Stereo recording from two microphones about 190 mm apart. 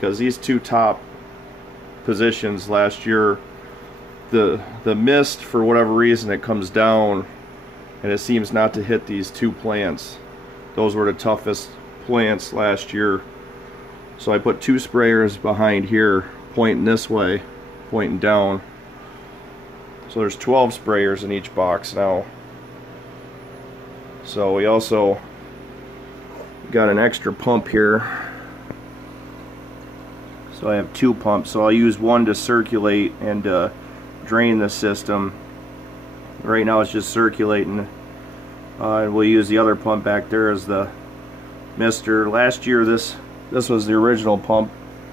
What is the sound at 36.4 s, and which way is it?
Speech, 10° right (ahead or behind).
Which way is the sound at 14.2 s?
5° right (ahead or behind).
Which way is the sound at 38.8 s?
10° right (ahead or behind).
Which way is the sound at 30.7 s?
5° right (ahead or behind).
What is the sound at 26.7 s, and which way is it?
Speech, 15° right (ahead or behind).